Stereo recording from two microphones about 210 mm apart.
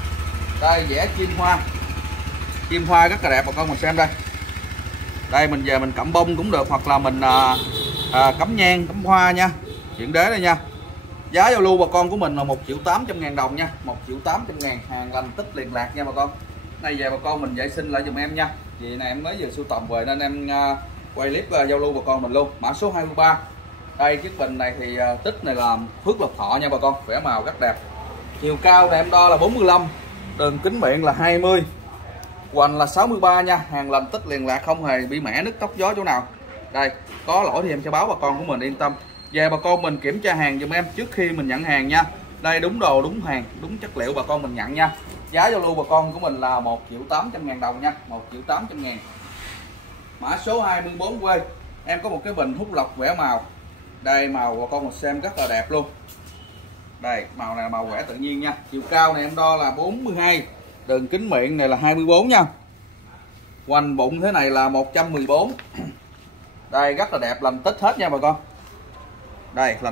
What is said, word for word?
Đây vẽ chim hoa, chim hoa rất là đẹp bà con mình xem đây. Đây mình về mình cắm bông cũng được, hoặc là mình à, à, cắm nhang, cắm hoa nha. Chuyện đế đây nha. Giá giao lưu bà con của mình là một triệu tám trăm ngàn đồng nha, một triệu tám trăm ngàn, hàng lành tích liền lạc nha bà con. Này về bà con mình vệ sinh lại dùm em nha. Vì này em mới vừa sưu tầm về nên em uh, quay clip uh, giao lưu bà con mình luôn. Mã số hai mươi ba. Đây chiếc bình này thì uh, tích này là Phước Lộc Thọ nha bà con, vẽ màu rất đẹp. Chiều cao này em đo là bốn mươi lăm, đường kính miệng là hai mươi, hoành là sáu mươi ba nha, hàng lành tích liền lạc, không hề bị mẻ nứt tóc gió chỗ nào. Đây, có lỗi thì em sẽ báo bà con của mình yên tâm. Về bà con mình kiểm tra hàng dùm em trước khi mình nhận hàng nha. Đây đúng đồ, đúng hàng, đúng chất liệu bà con mình nhận nha. Giá giao lưu bà con của mình là một triệu tám trăm ngàn đồng nha, một triệu tám trăm ngàn. Mã số hai mươi bốn quê. Em có một cái bình hút lọc vẽ màu. Đây màu bà con mình xem rất là đẹp luôn. Đây, màu này là màu vẽ tự nhiên nha. Chiều cao này em đo là bốn mươi hai, đường kính miệng này là hai mươi bốn nha. Hoành bụng thế này là một trăm mười bốn. Đây rất là đẹp, làm tích hết nha bà con. Đây làm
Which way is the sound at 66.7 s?
10° left (ahead or behind).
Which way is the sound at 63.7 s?
25° left (ahead or behind).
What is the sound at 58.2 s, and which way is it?
Speech, 20° left (ahead or behind).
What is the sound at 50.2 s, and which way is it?
Speech, 25° left (ahead or behind).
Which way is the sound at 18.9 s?
25° left (ahead or behind).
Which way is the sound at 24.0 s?
20° left (ahead or behind).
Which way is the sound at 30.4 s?
15° left (ahead or behind).